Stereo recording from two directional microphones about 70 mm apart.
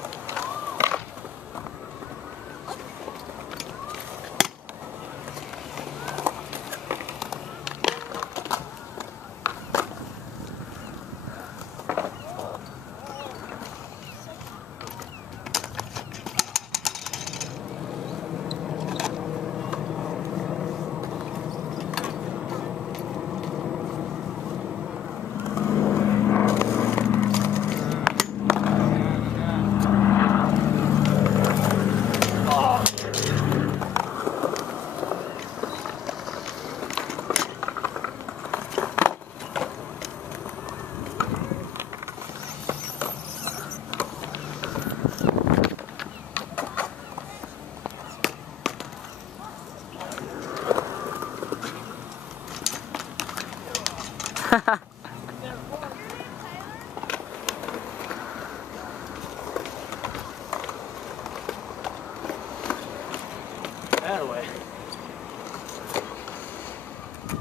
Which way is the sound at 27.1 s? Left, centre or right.
Left.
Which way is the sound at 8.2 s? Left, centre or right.
Left.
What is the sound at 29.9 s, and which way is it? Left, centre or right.
Vehicle, left.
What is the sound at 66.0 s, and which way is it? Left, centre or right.
Vehicle, left.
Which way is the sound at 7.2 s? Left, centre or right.
Centre.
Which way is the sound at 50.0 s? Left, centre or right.
Centre.